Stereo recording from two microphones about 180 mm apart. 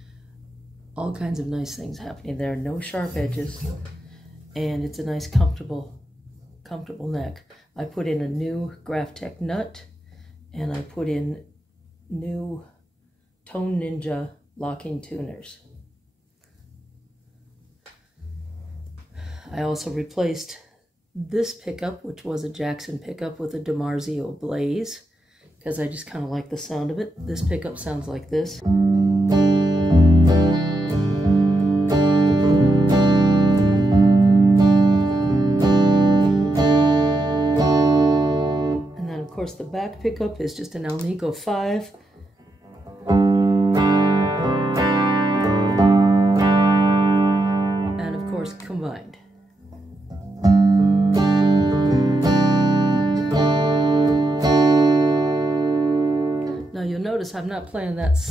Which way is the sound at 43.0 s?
20° right (ahead or behind).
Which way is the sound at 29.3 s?
20° right (ahead or behind).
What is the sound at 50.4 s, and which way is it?
Music, 25° right (ahead or behind).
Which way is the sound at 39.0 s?
Centre (ahead or behind).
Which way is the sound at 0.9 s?
5° right (ahead or behind).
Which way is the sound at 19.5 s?
Centre (ahead or behind).